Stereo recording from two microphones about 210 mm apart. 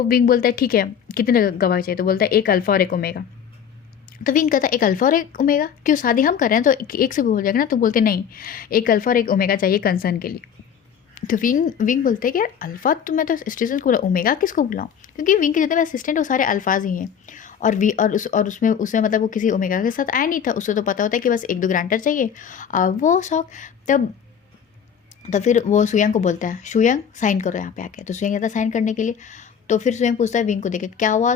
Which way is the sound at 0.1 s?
45° left (ahead or behind).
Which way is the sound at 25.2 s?
35° left (ahead or behind).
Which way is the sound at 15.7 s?
40° left (ahead or behind).